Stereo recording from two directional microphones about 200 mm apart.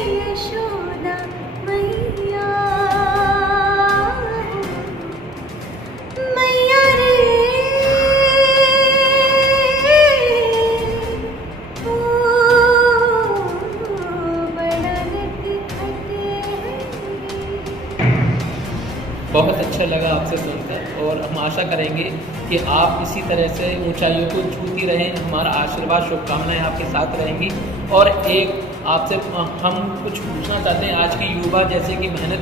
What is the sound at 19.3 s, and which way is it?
A man's voice, 40° right (ahead or behind).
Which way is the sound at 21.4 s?
35° right (ahead or behind).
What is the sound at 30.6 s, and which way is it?
A man's voice, 40° right (ahead or behind).